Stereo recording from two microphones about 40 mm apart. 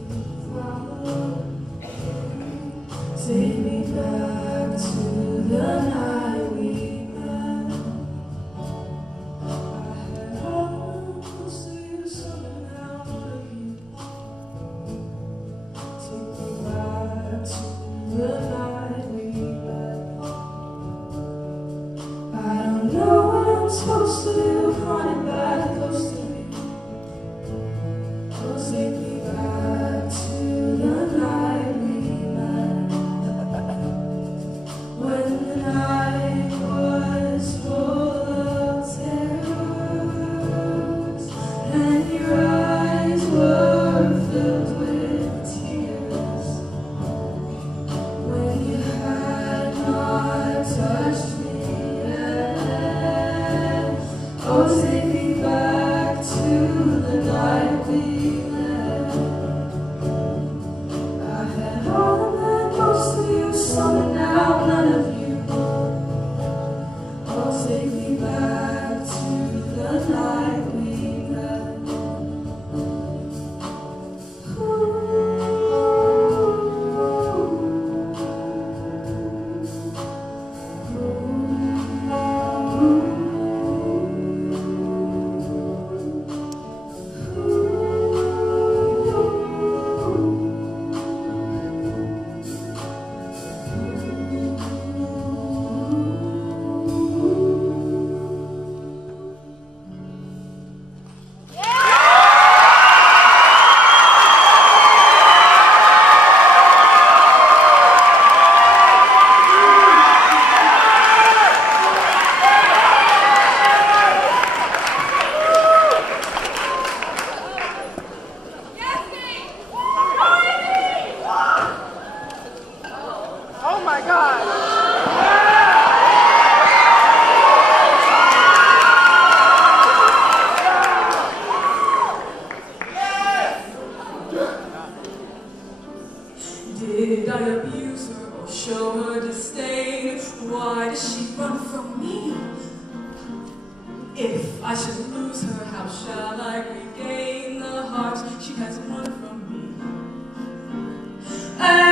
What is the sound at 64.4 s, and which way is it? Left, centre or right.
A capella, centre.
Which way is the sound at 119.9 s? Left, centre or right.
Right.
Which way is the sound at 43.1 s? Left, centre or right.
Centre.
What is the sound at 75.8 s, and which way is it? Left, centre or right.
Music, centre.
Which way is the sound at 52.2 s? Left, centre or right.
Centre.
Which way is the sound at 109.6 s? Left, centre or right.
Right.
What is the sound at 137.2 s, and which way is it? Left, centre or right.
Music, centre.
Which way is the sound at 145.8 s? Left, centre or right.
Centre.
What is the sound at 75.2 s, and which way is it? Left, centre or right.
Music, centre.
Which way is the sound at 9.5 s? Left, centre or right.
Centre.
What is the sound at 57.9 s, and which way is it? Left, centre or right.
Music, centre.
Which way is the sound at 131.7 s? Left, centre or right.
Right.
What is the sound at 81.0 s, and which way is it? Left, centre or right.
Music, centre.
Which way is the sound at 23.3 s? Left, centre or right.
Centre.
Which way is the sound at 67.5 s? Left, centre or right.
Centre.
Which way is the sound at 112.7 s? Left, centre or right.
Centre.